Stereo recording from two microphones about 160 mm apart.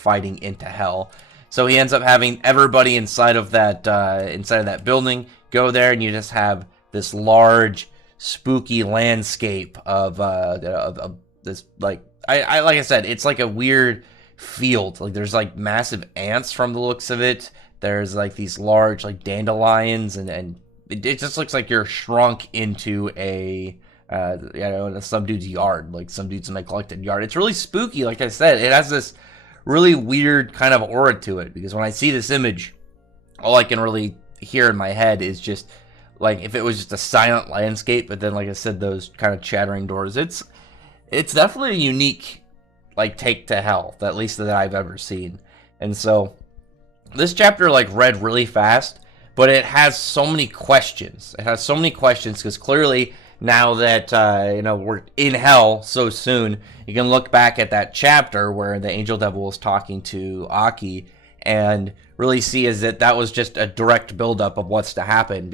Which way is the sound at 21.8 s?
25° right (ahead or behind).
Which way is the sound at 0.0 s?
20° right (ahead or behind).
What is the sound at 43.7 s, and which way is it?
Speech, 25° right (ahead or behind).